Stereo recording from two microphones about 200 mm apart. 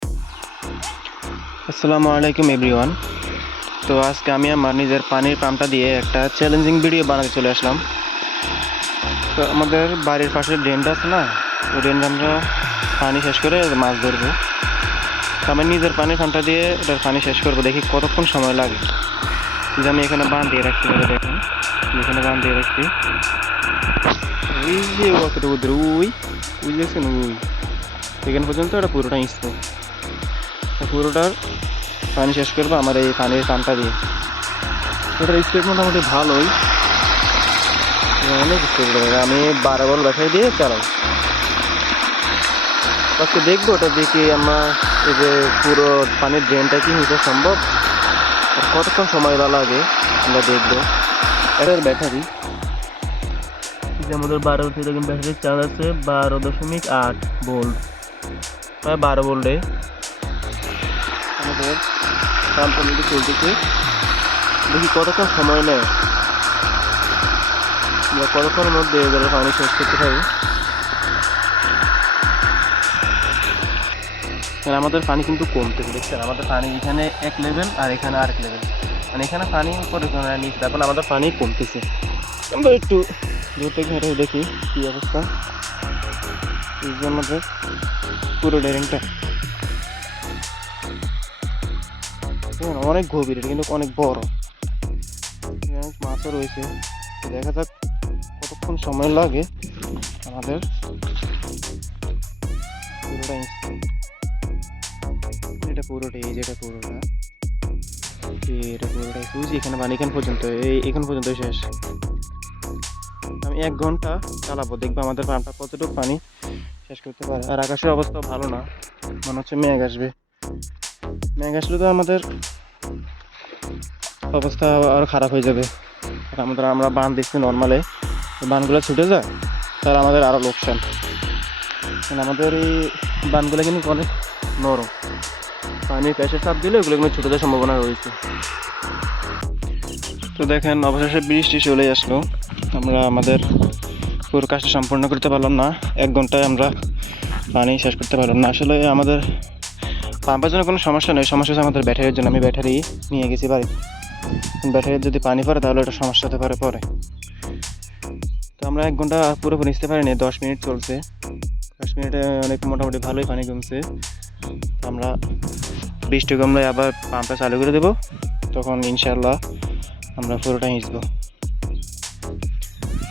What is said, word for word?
আসসালামু আলাইকুম এভরিওয়ান। তো আজকে আমি আমার নিজের পানির পাম্পটা দিয়ে একটা চ্যালেঞ্জিং ভিডিও বানাতে চলে আসলাম। তো আমাদের বাড়ির পাশে ড্রেনটা আছে না, ওই ড্রেনটা আমরা পানি শেষ করে মাছ ধরবো। আমি নিজের পানির পাম্পটা দিয়ে এটার পানি শেষ করবো, দেখি কতক্ষণ সময় লাগে। যে আমি এখানে বাঁধ দিয়ে রাখছি, দেখুন এখানে বাঁধ দিয়ে রাখছি। ওই যে কতটুকু দূর, ওই ওই দেখছেন, ওই এখান পর্যন্ত এটা পুরোটা ইঁচবো, পুরোটার পানি শেষ করবো আমার এই পানির পাম্পটা দিয়ে। এটার স্পিড মোটামুটি ভালোই, অনেক স্পিড। আমি বারো বল বাসায় দিয়ে চালাই। আজকে দেখবো ওটা দেখি আমার এই যে পুরো পানির ড্রেনটা কি হইতে সম্ভব আর কতক্ষণ সময় লাগে আমরা দেখবো। এটার ব্যাটারি যে আমাদের বারো সেরকম ব্যাটারির চার্জ আছে বারো দশমিক আট ভোল্ট, প্রায় বারো ভোল্টে আমাদের পাম্পটা নিতে চলতেছে। দেখি কতক্ষণ সময় নেয়, আমরা কতক্ষণের মধ্যে এগুলো পানি শেষ করতে পারি। আমাদের পানি কিন্তু কমতেছে, দেখছেন আমাদের পানি এখানে এক লেভেল আর এখানে আরেক লেভেল, মানে এখানে পানি উপরে নিচে, এখন আমাদের পানি কমতেছে। আমরা একটু দূর থেকে হেঁটে দেখি কী অবস্থা। এই যে আমাদের পুরো ড্রেনটা অনেক গভীর, এটা কিন্তু অনেক বড়, অনেক মাছও রয়েছে। দেখা যাক কতক্ষণ সময় লাগে আমাদের পুরোটা। এটা পুরোটা এই যেটা পুরোটা এটা পুরোটাই বুঝি এখানে পানি এখান পর্যন্ত, এই এখান পর্যন্ত শেষ। আমি এক ঘন্টা চালাবো, দেখবো আমাদের পাম্পটা কতটুকু পানি শেষ করতে পারে। আর আকাশের অবস্থা ভালো না, মনে হচ্ছে মেঘ আসবে। মেঘ আসলে তো আমাদের অবস্থা আরও খারাপ হয়ে যাবে। আমাদের আমরা বাঁধ দিচ্ছি নর্মালে, বাঁধগুলো ছুটে যায় তার আমাদের আরও লোকসান। আমাদের এই বাঁধগুলো কিন্তু অনেক নরম, পানির প্রেসার চাপ দিলে ওগুলো কিন্তু ছুটে যাওয়ার সম্ভাবনা রয়েছে। তো দেখেন অবশেষে বৃষ্টি চলে আসলো, আমরা আমাদের পুরো কাজটা সম্পূর্ণ করতে পারলাম না, এক ঘন্টায় আমরা পানি শেষ করতে পারলাম না। আসলে আমাদের পাম্পের জন্য কোনো সমস্যা নেই, সমস্যা হচ্ছে আমাদের ব্যাটারির জন্য। আমি ব্যাটারি নিয়ে গেছি বাড়িতে, ব্যাটারির যদি পানি পড়ে তাহলে এটা সমস্যা হতে পারে পরে। তো আমরা এক ঘন্টা পুরোপুরি নিতে পারিনি, দশ মিনিট চলছে। দশ মিনিটে অনেক মোটামুটি ভালোই পানি কমছে। আমরা বৃষ্টি কমলে আবার পাম্পটা চালু করে দেবো, তখন ইনশাল্লাহ আমরা পুরোটা হিঁচবো।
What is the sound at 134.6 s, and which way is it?
Speech, 15° left (ahead or behind).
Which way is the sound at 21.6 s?
Centre (ahead or behind).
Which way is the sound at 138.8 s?
15° right (ahead or behind).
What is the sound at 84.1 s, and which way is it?
Speech, 30° right (ahead or behind).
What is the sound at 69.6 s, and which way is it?
Speech, centre (ahead or behind).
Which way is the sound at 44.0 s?
15° right (ahead or behind).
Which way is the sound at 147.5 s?
40° right (ahead or behind).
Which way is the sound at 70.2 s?
15° left (ahead or behind).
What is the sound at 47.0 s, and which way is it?
Speech, centre (ahead or behind).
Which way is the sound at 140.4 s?
Centre (ahead or behind).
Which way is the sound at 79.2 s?
Centre (ahead or behind).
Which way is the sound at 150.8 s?
Centre (ahead or behind).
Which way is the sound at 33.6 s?
15° right (ahead or behind).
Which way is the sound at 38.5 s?
Centre (ahead or behind).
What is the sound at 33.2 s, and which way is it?
Speech, centre (ahead or behind).